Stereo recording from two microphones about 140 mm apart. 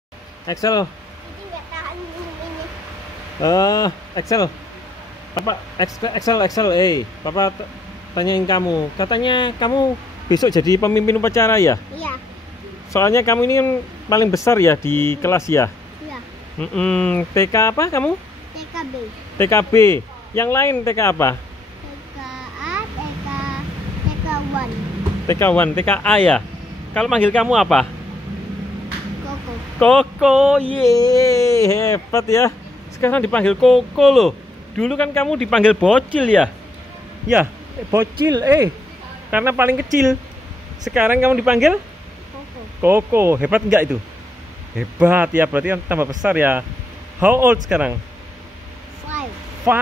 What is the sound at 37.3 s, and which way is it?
Speech, 20° right (ahead or behind).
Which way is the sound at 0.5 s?
25° left (ahead or behind).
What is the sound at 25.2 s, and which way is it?
Speech, 15° left (ahead or behind).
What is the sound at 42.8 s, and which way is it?
A man's voice, 15° right (ahead or behind).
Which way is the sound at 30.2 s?
5° right (ahead or behind).